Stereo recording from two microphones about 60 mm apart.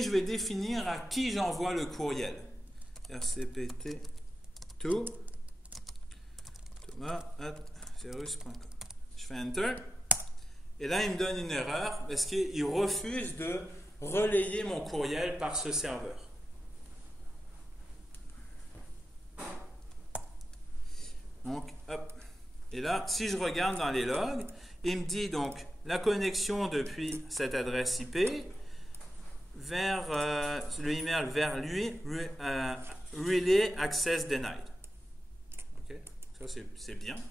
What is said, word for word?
je vais définir à qui j'envoie le courriel. R C P T to thomas arobase zerus point com. Je fais Enter. Et là, il me donne une erreur parce qu'il refuse de relayer mon courriel par ce serveur. Donc, hop. Et là, si je regarde dans les logs, il me dit donc la connexion depuis cette adresse I P vers euh, le email vers lui, re, euh, relay access denied. Okay. Ça, c'est bien.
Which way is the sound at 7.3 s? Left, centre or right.
Centre.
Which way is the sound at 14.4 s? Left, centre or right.
Left.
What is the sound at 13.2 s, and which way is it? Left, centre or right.
A man's voice, left.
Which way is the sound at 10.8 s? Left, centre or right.
Centre.